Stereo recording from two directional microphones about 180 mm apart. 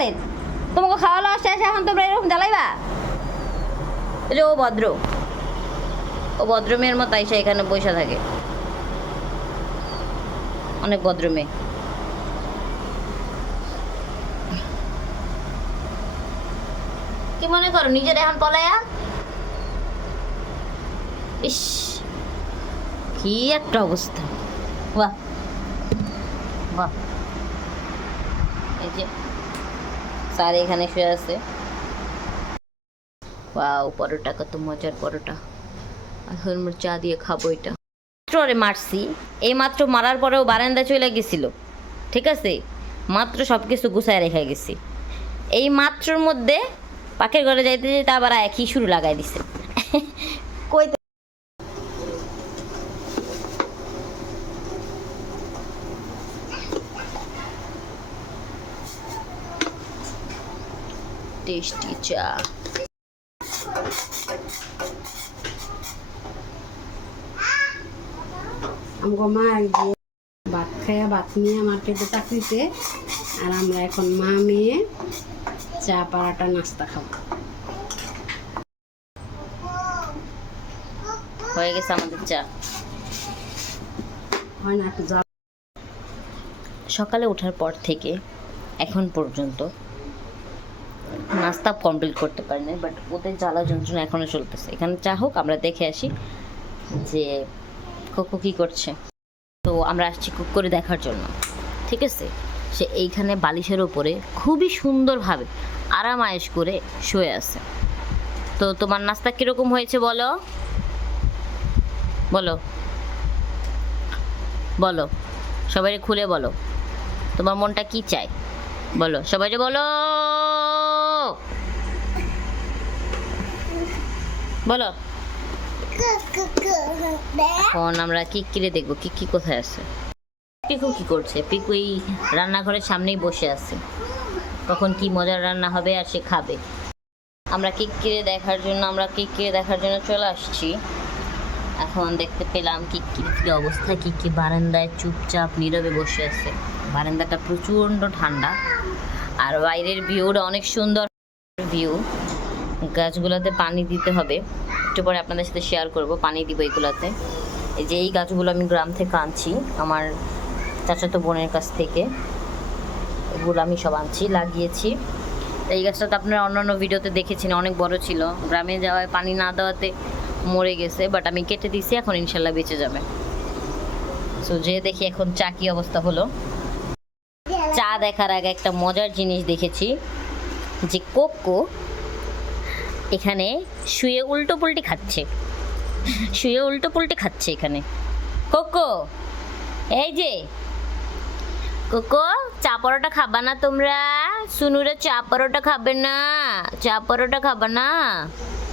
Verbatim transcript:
তোমাকে খাওয়া দাওয়া শেষ, এখন তোমরা এরকম জ্বালাইবা? এই যে ও ভদ্র, ও ভদ্র মেয়ের মতো আইসা এখানে বসে থাকে, অনেক ভদ্র মেয়ে। কি মনে করো নিজের এখন পলায়া? ইস কি একটা অবস্থা, বাহ বাহ। এই যে স্যার এখানে শুয়ে আছে, ওয়াও পরোটা, কত মজার পরোটা, এখন আমরা চা দিয়ে খাবো। এটা মাত্র মারছি, এই মাত্র মারার পরেও বারান্দা চলে গেছিল, ঠিক আছে, মাত্র সব কিছু গুছায় রেখে গেছি, এই মাত্রর মধ্যে পাখির ঘরে যাইতে যেতে আবার একই শুরু লাগাই দিছে। কই টেস্টি চা, আমগো মা একদিন ভাত খাইয়া ভাত নিয়ে মার্কেটে চাকরিতে, আর আমরা এখন মা মেয়ে চা পরাটা নাস্তা খাবো। হয়ে গেছে আমাদের চা, হয় না একটু। সকালে ওঠার পর থেকে এখন পর্যন্ত নাস্তা কমপ্লিট করতে পারি না, বাট ওদের জ্বালা যন্ত্রণা এখনো চলতেছে। এখানে চা হোক, আমরা দেখে আসি যে কোকো কী করছে। তো আমরা আসছি কুক করে দেখার জন্য, ঠিক আছে। সে এইখানে বালিশের ওপরে খুবই সুন্দরভাবে আরাম আয়েশ করে শুয়ে আছে। তো তোমার নাস্তা কীরকম হয়েছে বলো বলো বলো সবাই খুলে বলো, তোমার মনটা কি চায় বলো, সবাই বলো বলো। এখন আমরা কিকিরে দেখবো কিকি কোথায় আছে। পিকু কি করছে? পিকু এই রান্নাঘরের সামনেই বসে আছে, কখন কি মজার রান্না হবে আর সে খাবে। আমরা কিকিরে দেখার জন্য আমরা কিকিরে দেখার জন্য চলে আসছি। এখন দেখতে পেলাম কিকির কি অবস্থা। কিকি বারান্দায় চুপচাপ নীরবে বসে আছে। বারান্দাটা প্রচণ্ড ঠান্ডা আর বাইরের ভিউটা অনেক সুন্দর ভিউ। গাছগুলোতে পানি দিতে হবে, একটু পরে আপনাদের সাথে শেয়ার করব। পানি দিব এইগুলোতে। এই যে এই গাছগুলো আমি গ্রাম থেকে আনছি, আমার চাচাতো বোনের কাছ থেকে। এগুলো আমি সব আনছি, লাগিয়েছি। এই গাছটা তো আপনারা অন্যান্য ভিডিওতে দেখেছেন, অনেক বড় ছিল। গ্রামে যাওয়ায় পানি না দেওয়াতে মরে গেছে, বাট আমি কেটে দিয়েছি, এখন ইনশাল্লাহ বেঁচে যাবে। সো যে দেখি এখন চা কি অবস্থা হলো। চা দেখার আগে একটা মজার জিনিস দেখেছি যে কোকো এখানে শুয়ে উল্টো পুল্টি খাচ্ছে, শুয়ে উল্টো পুল্টি খাচ্ছে এখানে। কোকো এই যে কোকো, চা পরোটা খাবা না তোমরা? সুনুরা চা পরোটা খাবে না? চা পরোটা খাবা না?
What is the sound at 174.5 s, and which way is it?
Speech, centre (ahead or behind).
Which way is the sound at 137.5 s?
5° left (ahead or behind).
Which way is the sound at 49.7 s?
10° right (ahead or behind).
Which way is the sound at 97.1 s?
5° right (ahead or behind).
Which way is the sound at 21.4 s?
5° right (ahead or behind).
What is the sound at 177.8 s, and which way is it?
A woman's voice, centre (ahead or behind).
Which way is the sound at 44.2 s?
5° right (ahead or behind).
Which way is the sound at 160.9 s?
5° right (ahead or behind).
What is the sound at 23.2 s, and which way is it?
A woman's voice, 5° left (ahead or behind).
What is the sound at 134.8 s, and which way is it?
Speech, 15° left (ahead or behind).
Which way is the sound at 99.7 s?
5° left (ahead or behind).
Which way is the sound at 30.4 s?
10° right (ahead or behind).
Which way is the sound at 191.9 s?
10° left (ahead or behind).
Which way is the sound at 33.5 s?
5° right (ahead or behind).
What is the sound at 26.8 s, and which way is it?
A woman's voice, 10° right (ahead or behind).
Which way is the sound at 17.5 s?
20° right (ahead or behind).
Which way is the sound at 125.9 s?
55° right (ahead or behind).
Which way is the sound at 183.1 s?
10° left (ahead or behind).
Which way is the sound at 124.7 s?
10° left (ahead or behind).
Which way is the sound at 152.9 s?
Centre (ahead or behind).